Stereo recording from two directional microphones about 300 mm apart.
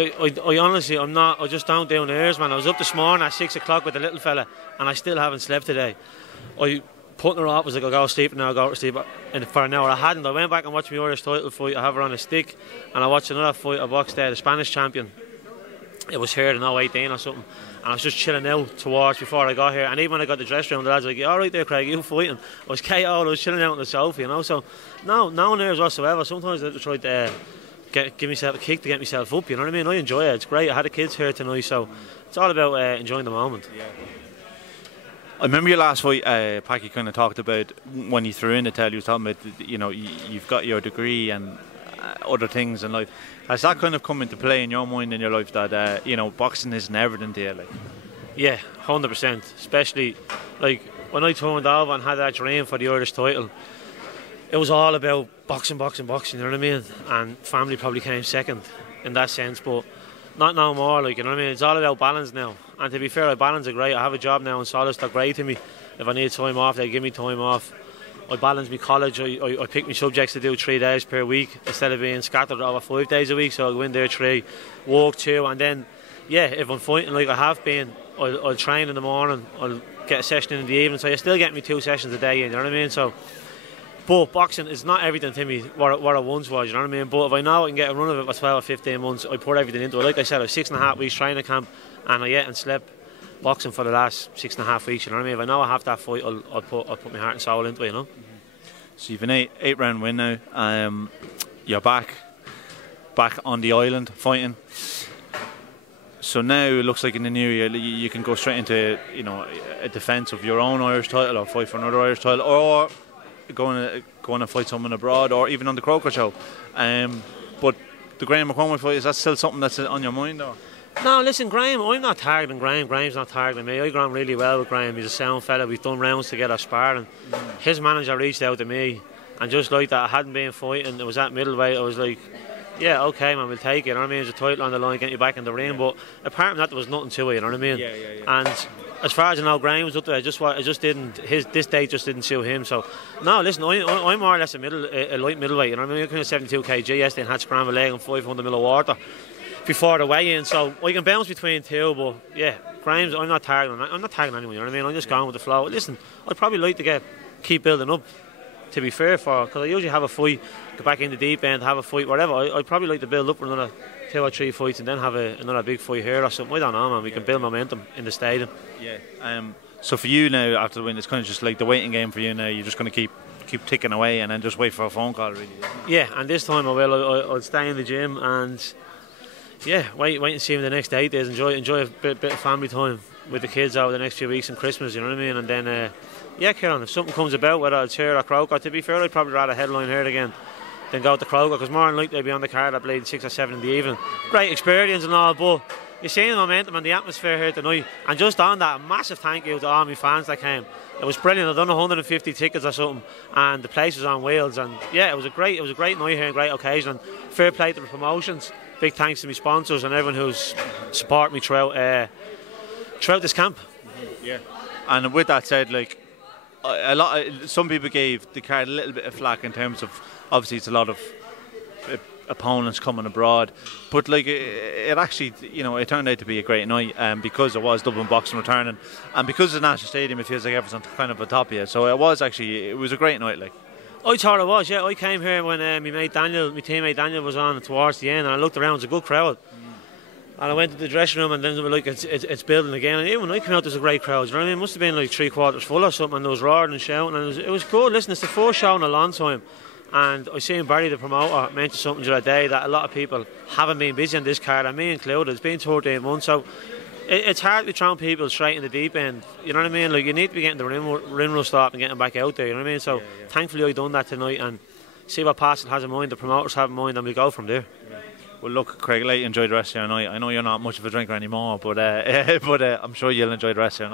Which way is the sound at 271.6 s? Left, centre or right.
Centre.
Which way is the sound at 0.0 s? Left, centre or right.
Centre.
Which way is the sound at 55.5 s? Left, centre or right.
Centre.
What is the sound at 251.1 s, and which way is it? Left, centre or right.
Speech, centre.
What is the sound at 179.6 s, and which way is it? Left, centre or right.
A man's voice, centre.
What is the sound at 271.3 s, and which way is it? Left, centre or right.
Speech, left.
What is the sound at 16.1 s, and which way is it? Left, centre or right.
Speech, centre.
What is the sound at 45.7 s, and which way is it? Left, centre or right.
Speech, centre.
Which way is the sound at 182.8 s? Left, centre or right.
Centre.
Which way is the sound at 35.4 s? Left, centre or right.
Centre.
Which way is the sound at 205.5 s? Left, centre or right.
Centre.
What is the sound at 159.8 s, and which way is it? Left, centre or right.
A man's voice, centre.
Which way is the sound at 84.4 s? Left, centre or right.
Centre.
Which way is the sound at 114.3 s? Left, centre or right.
Centre.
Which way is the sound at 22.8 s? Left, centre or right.
Centre.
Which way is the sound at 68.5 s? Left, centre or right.
Centre.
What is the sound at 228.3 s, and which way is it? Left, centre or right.
A man's voice, centre.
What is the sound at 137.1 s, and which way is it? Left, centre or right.
Speech, centre.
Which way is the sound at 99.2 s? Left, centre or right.
Centre.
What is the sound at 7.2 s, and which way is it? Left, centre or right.
Speech, centre.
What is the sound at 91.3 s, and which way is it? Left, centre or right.
Speech, centre.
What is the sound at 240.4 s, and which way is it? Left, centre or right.
A man's voice, centre.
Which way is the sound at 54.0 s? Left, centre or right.
Centre.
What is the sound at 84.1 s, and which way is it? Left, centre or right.
Speech, left.